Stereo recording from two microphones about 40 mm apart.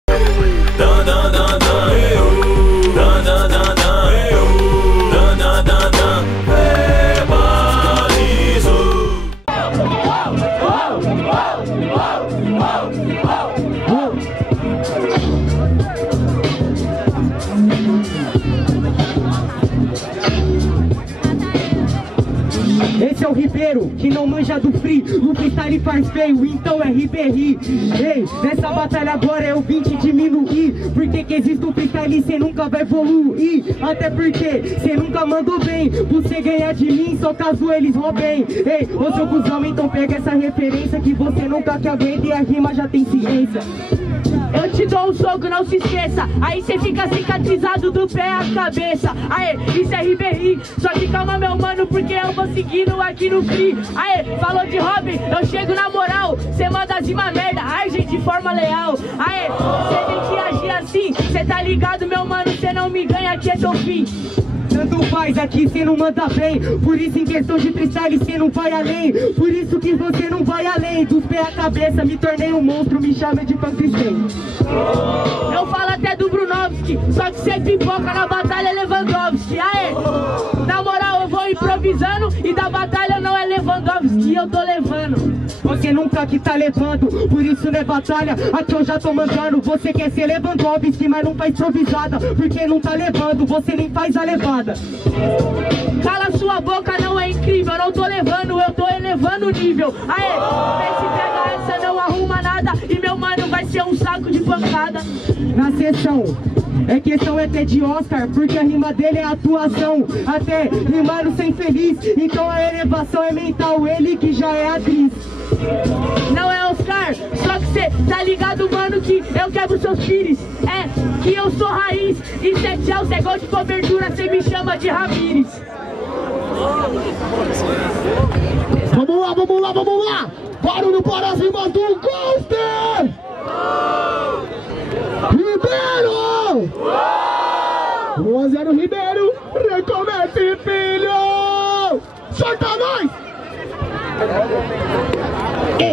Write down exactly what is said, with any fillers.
Esse é o Ribeiro, que não manja do free. No freestyle faz feio, então é Ribéry. Ei, nessa batalha agora eu vim te diminuir, porque que existe um freestyle cê nunca vai evoluir. Até porque cê nunca mandou bem. Você ganhar de mim só caso eles roubem. Ei, ô seu cuzão, então pega essa referência, que você nunca que aguenta e a rima já tem ciência. Eu te dou um soco, não se esqueça. Aí cê fica cicatrizado do pé à cabeça. Aê, isso é Ribéry. Só que calma meu mano, porque eu vou seguindo aqui no free. Aê, falou de Robin, eu chego na moral. Cê manda rima merda, ai gente, de forma leal. Aê, cê tem que agir assim. Cê tá ligado meu mano, cê não me ganha, aqui é seu fim. Tanto faz, aqui cê não manda bem. Por isso em questão de freestyle cê não vai além. Por isso que você não vai além. Dos pés à cabeça me tornei um monstro, me chama de Pancristem. Eu falo até do Brunovski, só que cê pipoca na batalha Lewandowski. Aê, na moral eu vou improvisando, e da batalha não é Lewandowski, eu tô levando. Você nunca que tá levando, por isso não é batalha, aqui eu já tô mandando. Você quer ser Lewandowski, mas não faz improvisada, porque não tá levando, você nem faz a levada. Cala sua boca, não é incrível, eu não tô levando, eu tô elevando o nível. Aê, se pega essa não arruma nada, e meu mano vai ser um saco de pancada. Na sessão é questão até de Oscar, porque a rima dele é atuação. Até rimando sem feliz, então a elevação é mental, ele que já é atriz. Não é Oscar, só que cê tá ligado mano que eu quebro seus pires. É, que eu sou raiz, e cê é tchau, cê é gol de cobertura, cê me chama de Ramires. Vamos lá, vamos lá, vamos lá! Barulho para as rimas do Ghoster! Ribeiro! um a zero Ribeiro, recomece filho! Solta nós!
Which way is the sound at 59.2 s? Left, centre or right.
Left.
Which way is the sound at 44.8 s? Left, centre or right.
Centre.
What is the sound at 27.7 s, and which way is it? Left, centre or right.
Speech, right.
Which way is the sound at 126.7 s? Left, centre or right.
Centre.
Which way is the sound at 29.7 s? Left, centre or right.
Centre.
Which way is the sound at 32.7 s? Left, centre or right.
Right.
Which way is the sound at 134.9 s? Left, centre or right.
Right.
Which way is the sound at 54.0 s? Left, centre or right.
Centre.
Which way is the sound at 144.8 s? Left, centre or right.
Right.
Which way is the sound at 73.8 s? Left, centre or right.
Right.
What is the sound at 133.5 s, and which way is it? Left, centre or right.
Crowd, centre.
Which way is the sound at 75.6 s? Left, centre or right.
Centre.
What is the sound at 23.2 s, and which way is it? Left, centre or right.
Speech, centre.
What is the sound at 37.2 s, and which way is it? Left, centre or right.
Speech, right.